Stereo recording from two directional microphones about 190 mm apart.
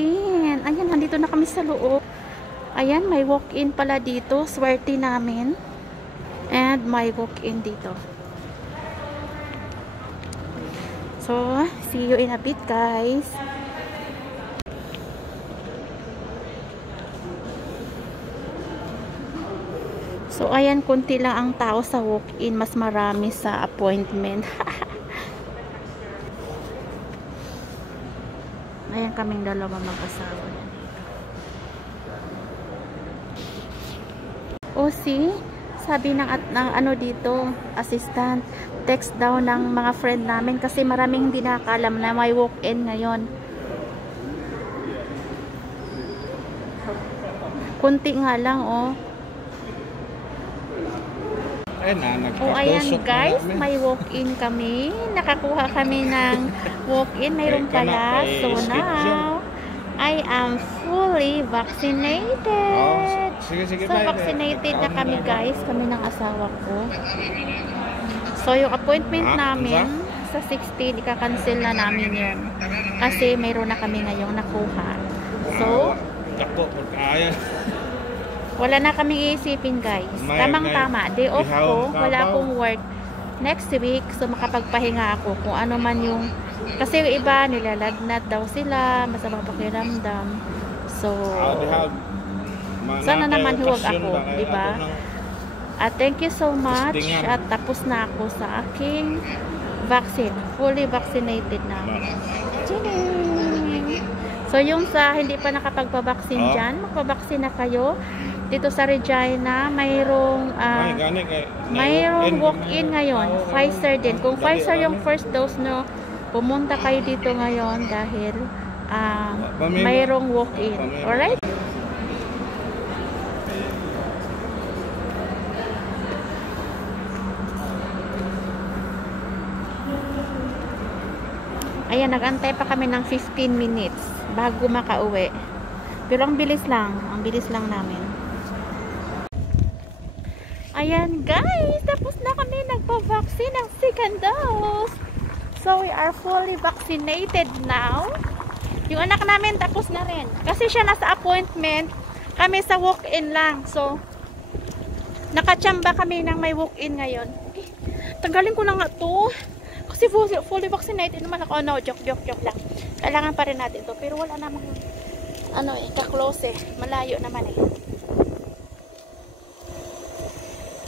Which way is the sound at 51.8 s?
50° left (ahead or behind).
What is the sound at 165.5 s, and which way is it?
Speech, 20° right (ahead or behind).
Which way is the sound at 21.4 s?
Centre (ahead or behind).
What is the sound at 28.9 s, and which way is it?
A woman's voice, 15° right (ahead or behind).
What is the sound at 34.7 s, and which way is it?
A woman's voice, 5° right (ahead or behind).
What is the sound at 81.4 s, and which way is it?
Speech, 40° left (ahead or behind).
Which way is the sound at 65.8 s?
20° right (ahead or behind).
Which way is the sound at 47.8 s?
10° right (ahead or behind).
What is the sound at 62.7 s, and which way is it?
Speech, 50° left (ahead or behind).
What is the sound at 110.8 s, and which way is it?
Speech, 45° left (ahead or behind).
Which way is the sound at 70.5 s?
5° right (ahead or behind).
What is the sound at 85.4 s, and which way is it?
A woman's voice, centre (ahead or behind).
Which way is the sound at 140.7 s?
5° right (ahead or behind).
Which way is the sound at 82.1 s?
5° right (ahead or behind).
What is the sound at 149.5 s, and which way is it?
Speech, 5° left (ahead or behind).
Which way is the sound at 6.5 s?
5° right (ahead or behind).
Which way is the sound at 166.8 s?
Centre (ahead or behind).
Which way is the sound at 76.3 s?
50° left (ahead or behind).